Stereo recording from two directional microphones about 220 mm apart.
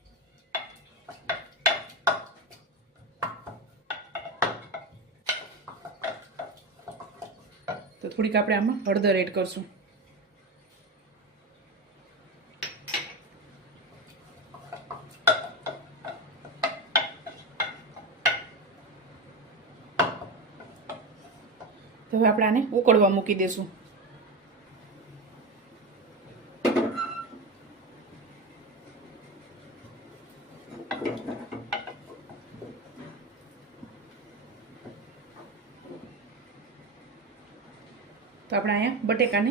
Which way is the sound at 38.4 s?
50° right (ahead or behind).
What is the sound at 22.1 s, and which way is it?
A woman's voice, 40° right (ahead or behind).